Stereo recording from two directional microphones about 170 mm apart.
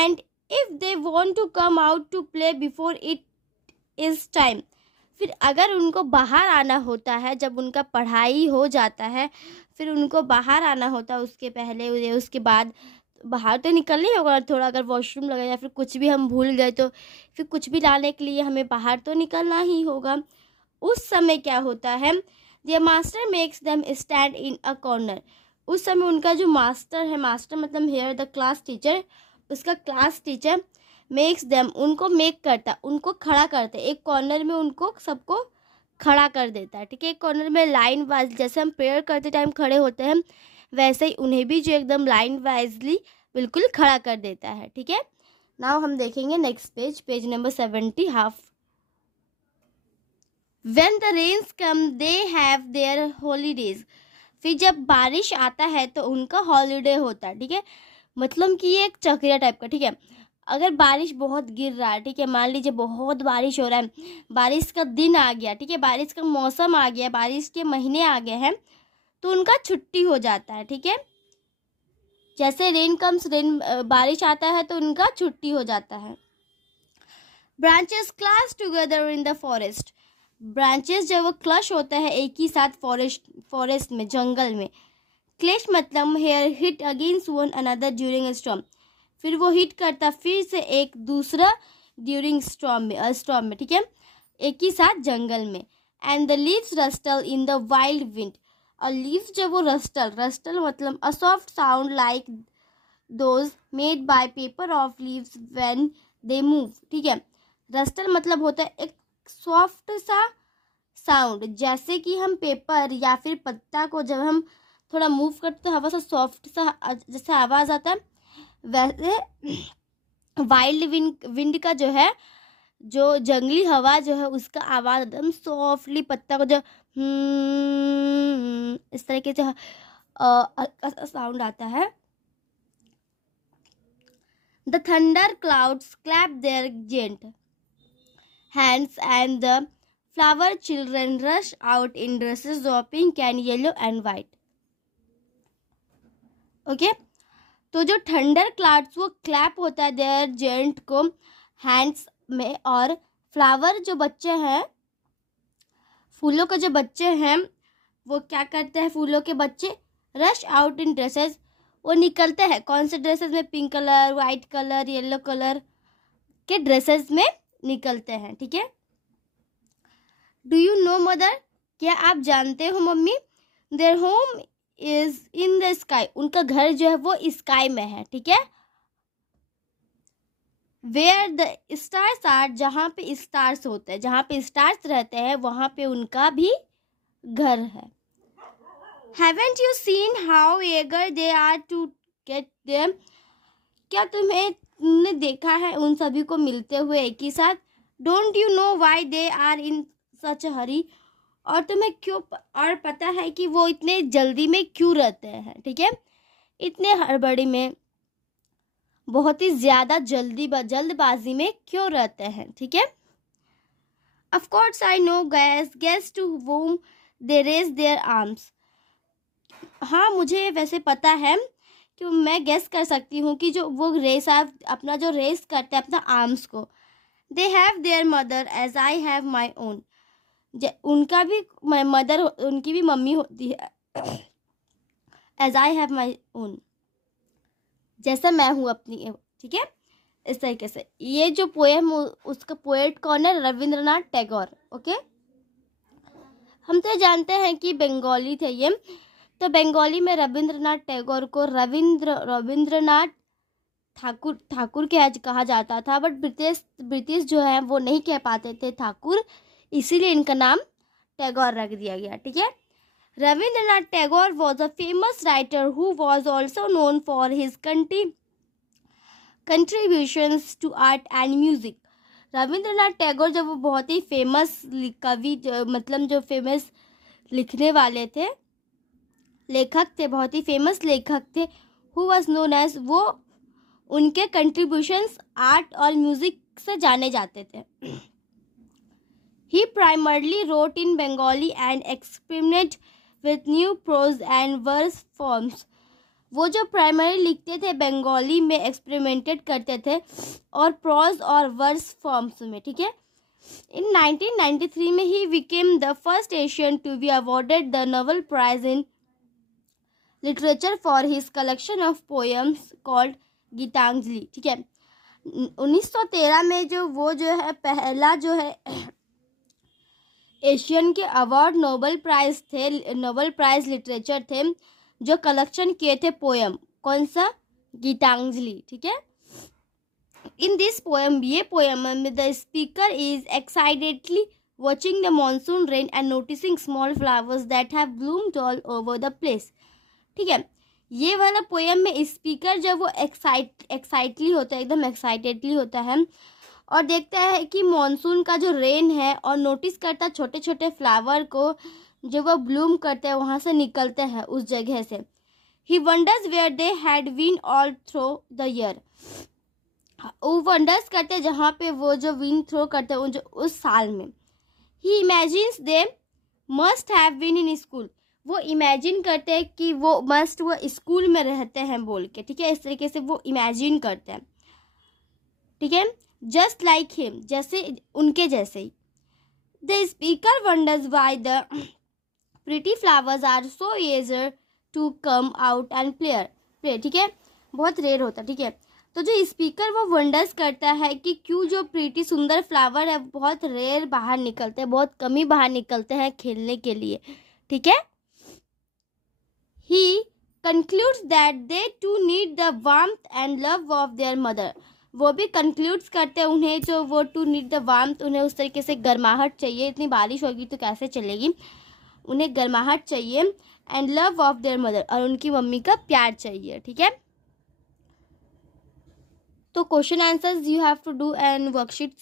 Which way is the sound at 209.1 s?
35° left (ahead or behind).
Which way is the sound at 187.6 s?
30° left (ahead or behind).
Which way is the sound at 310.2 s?
25° left (ahead or behind).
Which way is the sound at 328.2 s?
30° left (ahead or behind).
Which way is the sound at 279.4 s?
35° left (ahead or behind).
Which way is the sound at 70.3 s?
40° left (ahead or behind).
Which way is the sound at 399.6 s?
25° left (ahead or behind).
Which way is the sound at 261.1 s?
20° left (ahead or behind).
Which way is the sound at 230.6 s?
35° left (ahead or behind).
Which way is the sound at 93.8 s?
35° left (ahead or behind).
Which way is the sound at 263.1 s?
45° left (ahead or behind).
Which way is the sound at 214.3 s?
55° left (ahead or behind).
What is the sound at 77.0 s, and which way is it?
A woman's voice, 50° left (ahead or behind).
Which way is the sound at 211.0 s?
35° left (ahead or behind).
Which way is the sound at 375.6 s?
35° left (ahead or behind).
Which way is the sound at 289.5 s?
30° left (ahead or behind).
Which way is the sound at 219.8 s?
40° left (ahead or behind).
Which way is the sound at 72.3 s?
30° left (ahead or behind).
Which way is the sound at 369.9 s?
Centre (ahead or behind).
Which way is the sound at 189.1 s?
50° left (ahead or behind).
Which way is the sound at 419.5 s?
30° left (ahead or behind).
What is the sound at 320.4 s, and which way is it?
A woman's voice, 30° left (ahead or behind).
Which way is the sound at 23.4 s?
35° right (ahead or behind).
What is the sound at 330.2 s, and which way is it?
A woman's voice, 40° left (ahead or behind).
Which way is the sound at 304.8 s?
35° left (ahead or behind).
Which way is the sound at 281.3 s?
30° left (ahead or behind).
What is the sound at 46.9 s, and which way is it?
A woman's voice, 25° right (ahead or behind).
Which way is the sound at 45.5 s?
15° right (ahead or behind).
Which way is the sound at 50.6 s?
60° left (ahead or behind).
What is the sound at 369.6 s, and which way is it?
A child's voice, 15° left (ahead or behind).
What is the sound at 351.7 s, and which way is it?
A woman's voice, 25° left (ahead or behind).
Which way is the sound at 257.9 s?
25° left (ahead or behind).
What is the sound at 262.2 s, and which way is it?
A woman's voice, 20° left (ahead or behind).